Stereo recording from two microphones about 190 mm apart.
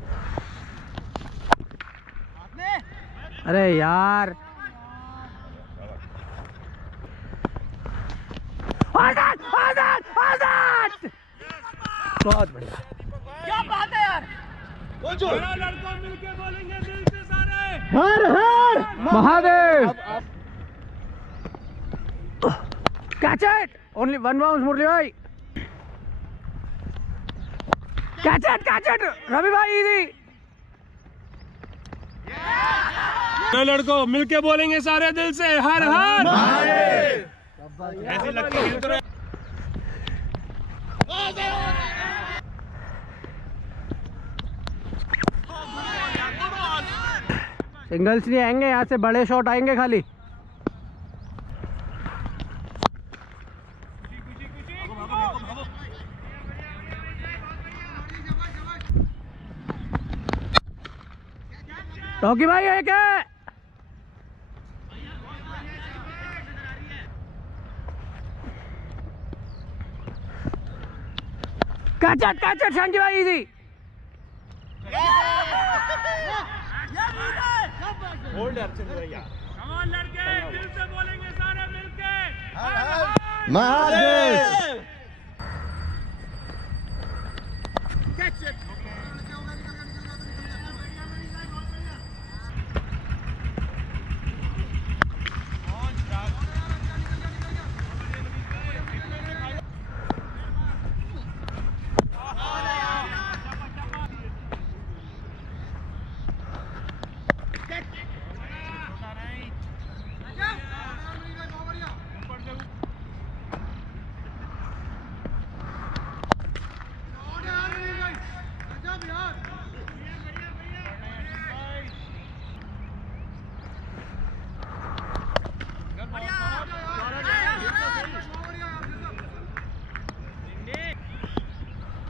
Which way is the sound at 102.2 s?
5° left (ahead or behind).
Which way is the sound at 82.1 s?
5° left (ahead or behind).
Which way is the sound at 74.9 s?
Centre (ahead or behind).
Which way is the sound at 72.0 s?
10° left (ahead or behind).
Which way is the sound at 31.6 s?
Centre (ahead or behind).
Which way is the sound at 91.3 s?
5° left (ahead or behind).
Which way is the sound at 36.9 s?
25° left (ahead or behind).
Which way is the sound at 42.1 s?
5° left (ahead or behind).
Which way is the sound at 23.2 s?
15° left (ahead or behind).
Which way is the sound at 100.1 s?
Centre (ahead or behind).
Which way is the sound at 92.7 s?
10° left (ahead or behind).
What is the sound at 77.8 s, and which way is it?
Speech, centre (ahead or behind).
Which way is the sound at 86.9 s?
Centre (ahead or behind).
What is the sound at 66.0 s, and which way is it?
Vehicle, centre (ahead or behind).